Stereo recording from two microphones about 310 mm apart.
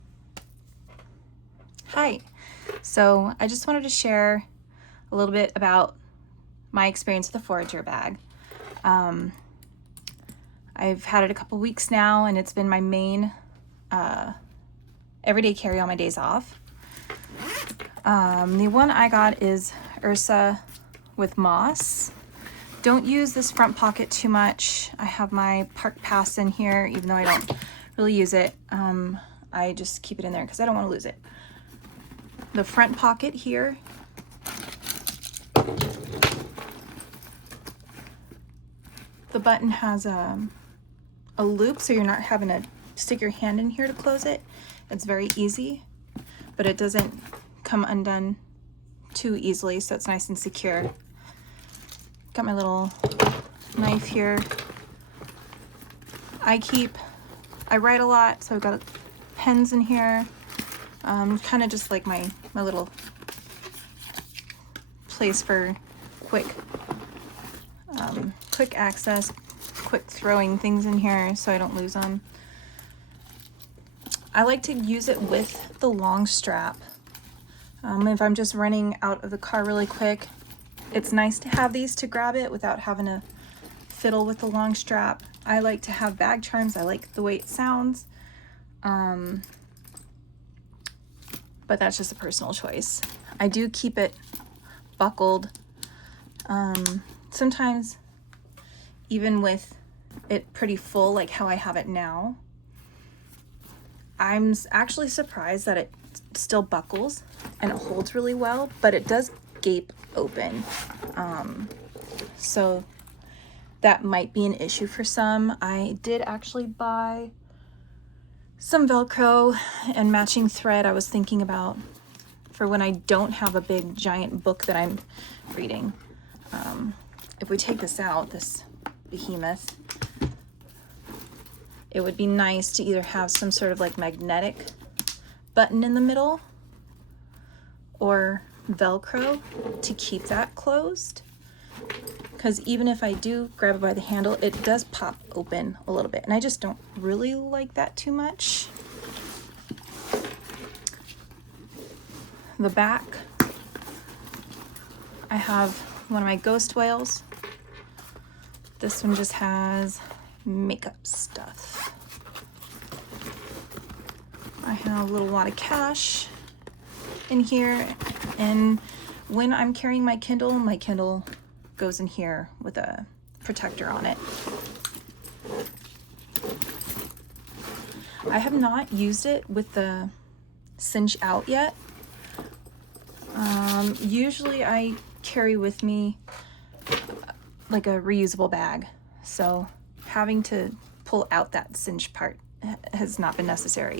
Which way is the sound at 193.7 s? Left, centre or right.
Right.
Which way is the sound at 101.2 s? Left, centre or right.
Right.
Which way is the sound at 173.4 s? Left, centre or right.
Right.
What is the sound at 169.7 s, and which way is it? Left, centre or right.
Speech, right.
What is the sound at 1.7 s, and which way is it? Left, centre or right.
A woman's voice, centre.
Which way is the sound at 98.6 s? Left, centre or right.
Right.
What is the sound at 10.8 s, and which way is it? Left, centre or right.
A woman's voice, right.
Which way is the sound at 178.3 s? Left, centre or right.
Right.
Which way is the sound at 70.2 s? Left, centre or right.
Right.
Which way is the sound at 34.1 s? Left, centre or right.
Centre.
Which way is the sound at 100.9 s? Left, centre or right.
Right.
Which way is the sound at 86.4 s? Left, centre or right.
Right.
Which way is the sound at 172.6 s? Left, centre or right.
Right.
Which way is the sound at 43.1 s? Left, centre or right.
Right.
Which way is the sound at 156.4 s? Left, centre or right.
Right.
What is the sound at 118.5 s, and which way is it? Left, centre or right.
Speech, centre.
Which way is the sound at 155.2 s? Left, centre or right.
Right.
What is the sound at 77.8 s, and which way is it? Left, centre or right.
Speech, centre.